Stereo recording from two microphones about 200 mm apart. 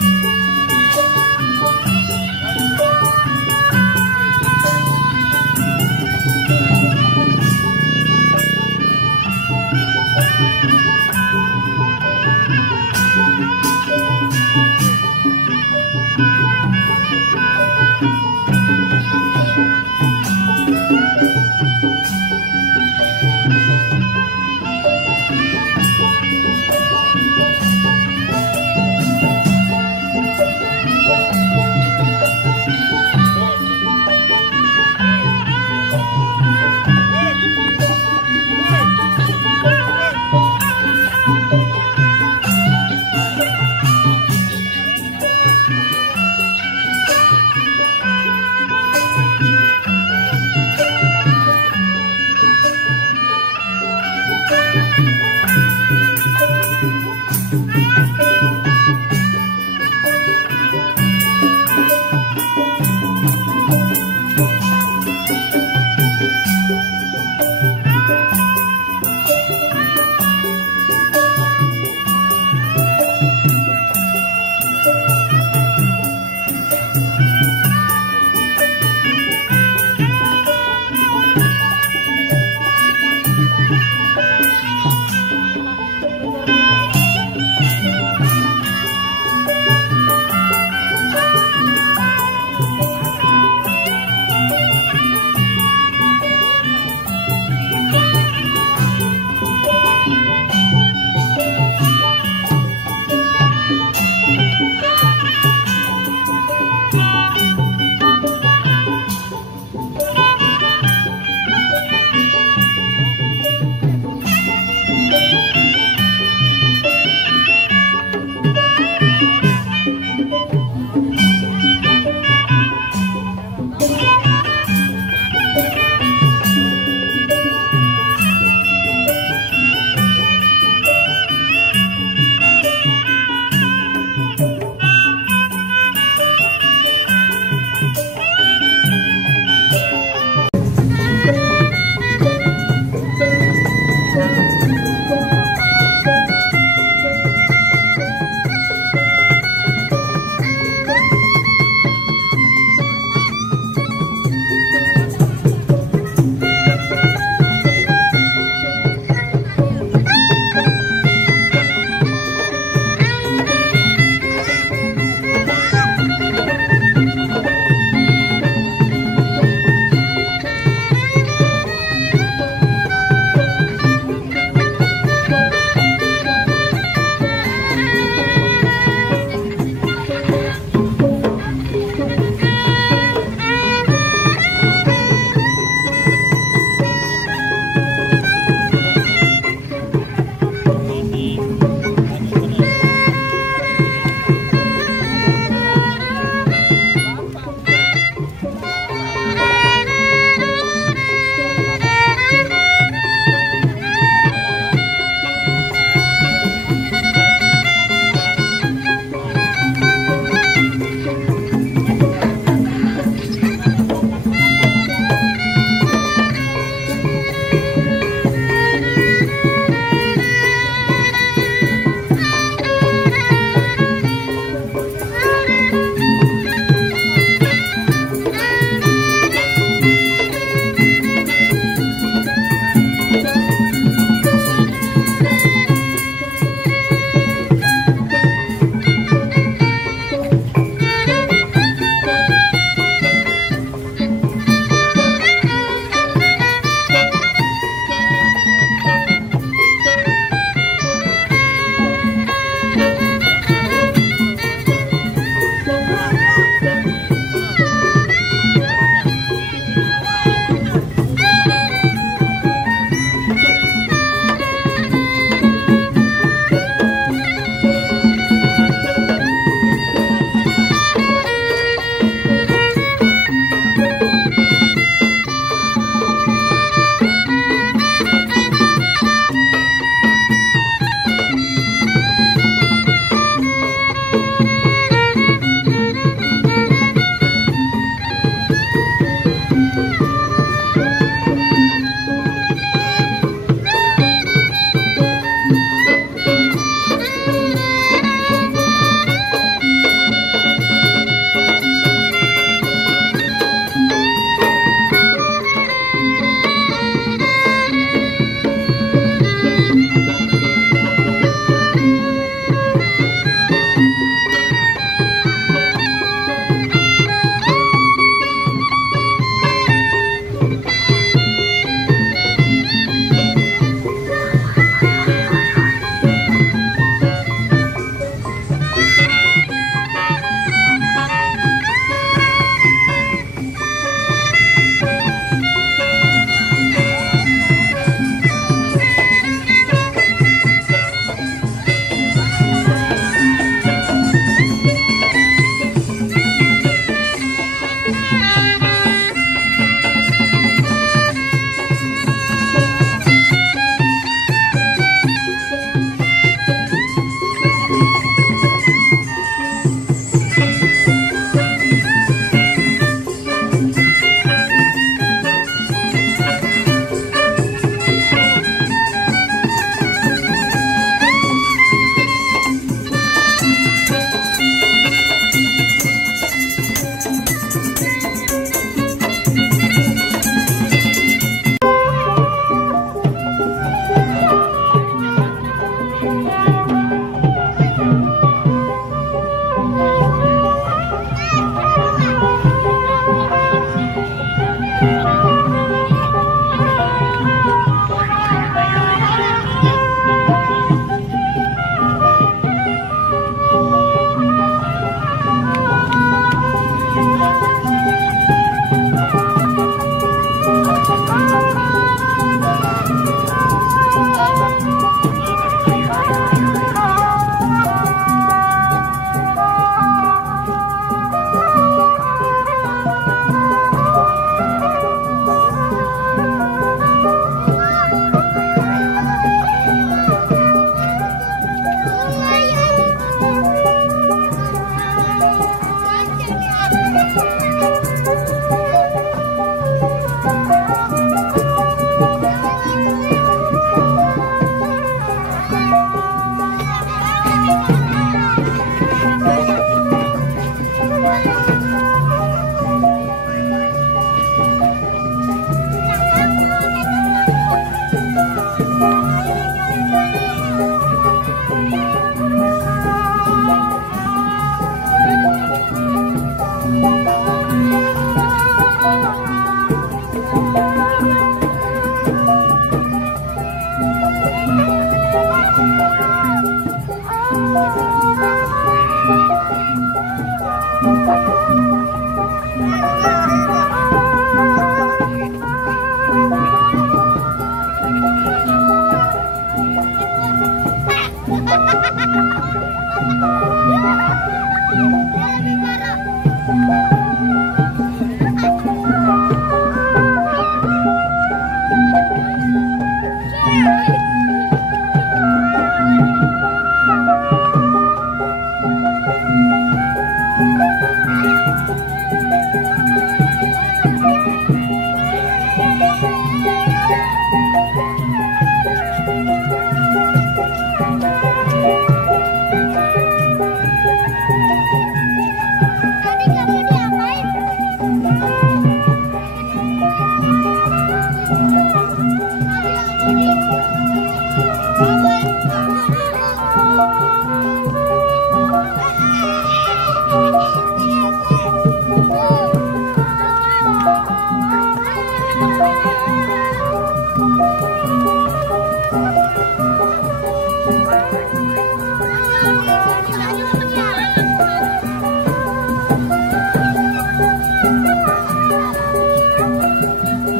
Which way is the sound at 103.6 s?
30° right (ahead or behind).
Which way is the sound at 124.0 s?
35° right (ahead or behind).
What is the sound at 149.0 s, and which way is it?
Music, 10° right (ahead or behind).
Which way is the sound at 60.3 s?
50° right (ahead or behind).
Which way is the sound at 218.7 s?
5° left (ahead or behind).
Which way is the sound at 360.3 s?
10° left (ahead or behind).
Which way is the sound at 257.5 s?
Centre (ahead or behind).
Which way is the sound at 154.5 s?
20° right (ahead or behind).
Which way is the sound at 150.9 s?
15° right (ahead or behind).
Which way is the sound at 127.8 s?
40° right (ahead or behind).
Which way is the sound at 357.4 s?
10° left (ahead or behind).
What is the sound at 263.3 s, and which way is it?
Music, 10° right (ahead or behind).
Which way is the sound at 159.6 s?
15° right (ahead or behind).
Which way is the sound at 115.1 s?
35° right (ahead or behind).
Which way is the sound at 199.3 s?
Centre (ahead or behind).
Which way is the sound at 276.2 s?
5° right (ahead or behind).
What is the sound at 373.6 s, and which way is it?
Music, centre (ahead or behind).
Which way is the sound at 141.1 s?
10° right (ahead or behind).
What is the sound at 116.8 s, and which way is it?
Music, 35° right (ahead or behind).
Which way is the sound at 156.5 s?
10° right (ahead or behind).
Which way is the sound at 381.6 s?
15° right (ahead or behind).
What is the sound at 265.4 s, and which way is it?
Music, 5° right (ahead or behind).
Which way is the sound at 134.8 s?
35° right (ahead or behind).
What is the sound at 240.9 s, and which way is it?
Music, centre (ahead or behind).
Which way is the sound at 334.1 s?
Centre (ahead or behind).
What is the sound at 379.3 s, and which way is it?
Music, centre (ahead or behind).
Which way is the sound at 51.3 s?
50° right (ahead or behind).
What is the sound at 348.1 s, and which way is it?
Music, 10° left (ahead or behind).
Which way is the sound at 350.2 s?
5° left (ahead or behind).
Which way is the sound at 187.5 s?
10° right (ahead or behind).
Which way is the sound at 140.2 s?
30° right (ahead or behind).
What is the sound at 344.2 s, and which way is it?
Music, 5° left (ahead or behind).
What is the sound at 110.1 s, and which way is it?
Music, 30° right (ahead or behind).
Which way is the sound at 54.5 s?
55° right (ahead or behind).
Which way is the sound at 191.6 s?
10° right (ahead or behind).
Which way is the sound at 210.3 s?
Centre (ahead or behind).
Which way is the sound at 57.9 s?
55° right (ahead or behind).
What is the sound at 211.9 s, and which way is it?
Music, 5° right (ahead or behind).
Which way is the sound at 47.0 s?
45° right (ahead or behind).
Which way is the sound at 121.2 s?
40° right (ahead or behind).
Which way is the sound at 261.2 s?
5° right (ahead or behind).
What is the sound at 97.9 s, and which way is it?
Music, 25° right (ahead or behind).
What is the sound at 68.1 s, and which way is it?
Music, 40° right (ahead or behind).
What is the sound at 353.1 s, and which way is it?
Music, centre (ahead or behind).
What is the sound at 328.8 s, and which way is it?
Music, 10° left (ahead or behind).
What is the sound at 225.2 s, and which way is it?
Music, 5° left (ahead or behind).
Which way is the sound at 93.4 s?
30° right (ahead or behind).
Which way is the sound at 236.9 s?
5° right (ahead or behind).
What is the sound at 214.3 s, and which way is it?
Music, centre (ahead or behind).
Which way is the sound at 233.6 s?
Centre (ahead or behind).